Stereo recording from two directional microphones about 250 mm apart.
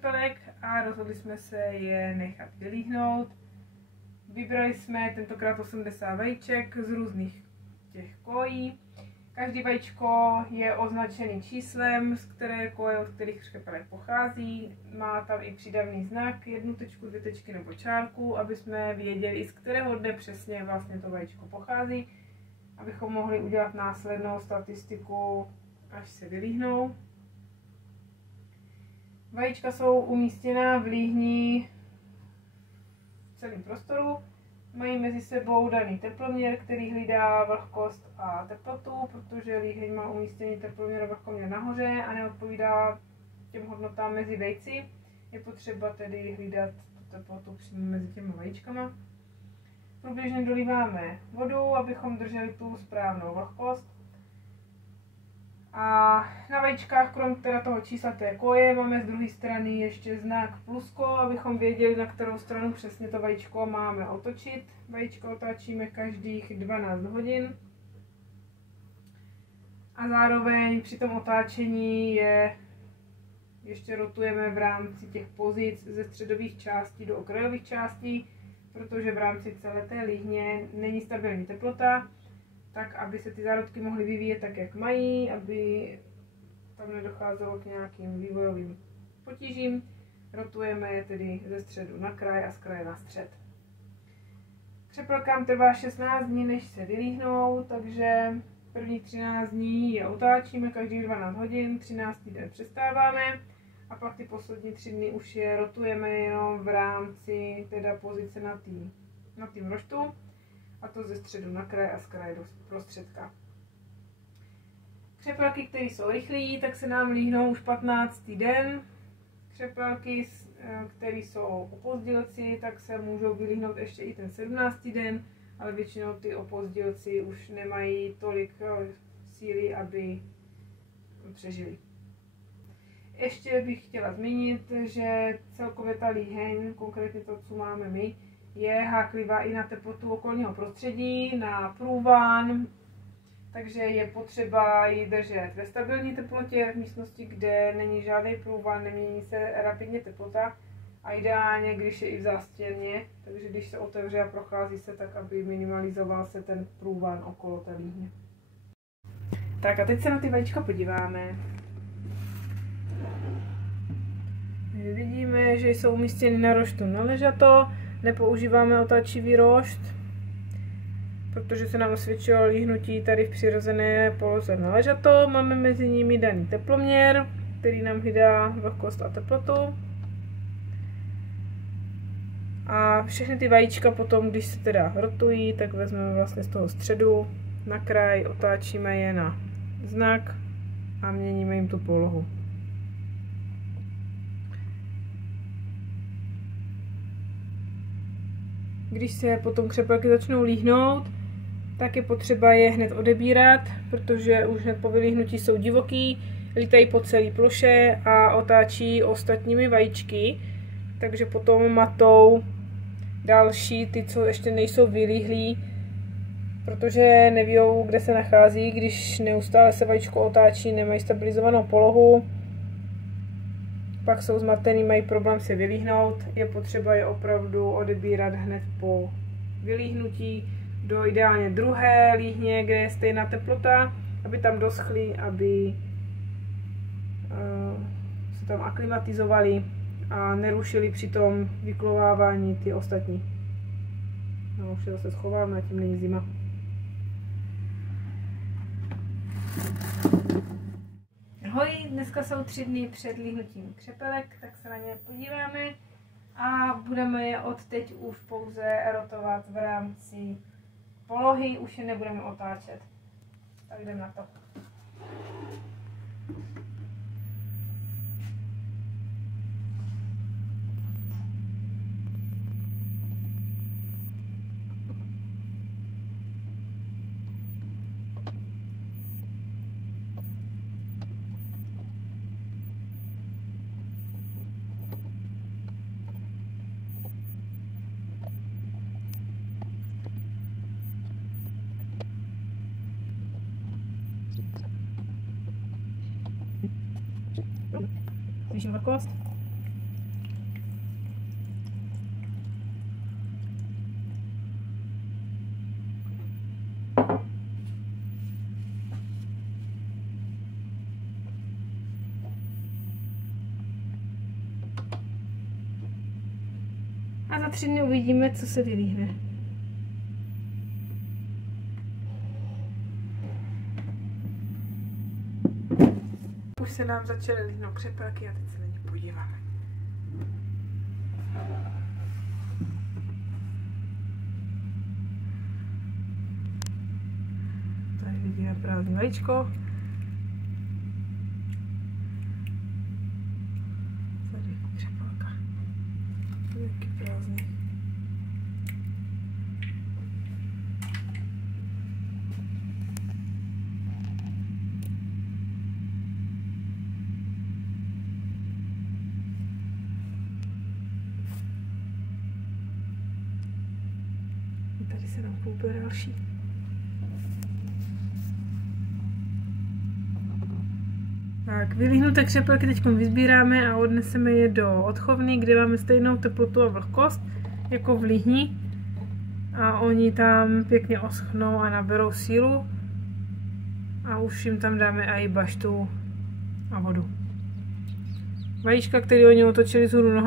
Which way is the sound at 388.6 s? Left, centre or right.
Right.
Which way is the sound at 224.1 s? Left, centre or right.
Centre.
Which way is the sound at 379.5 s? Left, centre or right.
Right.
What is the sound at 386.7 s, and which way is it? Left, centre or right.
Speech, right.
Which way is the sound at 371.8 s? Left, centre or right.
Right.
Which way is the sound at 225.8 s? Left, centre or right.
Right.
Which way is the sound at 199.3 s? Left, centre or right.
Centre.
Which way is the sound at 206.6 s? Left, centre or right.
Right.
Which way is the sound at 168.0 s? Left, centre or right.
Right.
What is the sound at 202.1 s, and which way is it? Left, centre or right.
A woman's voice, centre.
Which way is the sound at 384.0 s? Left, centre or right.
Right.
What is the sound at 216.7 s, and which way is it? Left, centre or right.
Speech, centre.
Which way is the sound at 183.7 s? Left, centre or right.
Right.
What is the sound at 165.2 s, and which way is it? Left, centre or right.
Speech, right.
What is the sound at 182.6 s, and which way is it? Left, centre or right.
Speech, right.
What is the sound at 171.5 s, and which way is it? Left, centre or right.
Speech, right.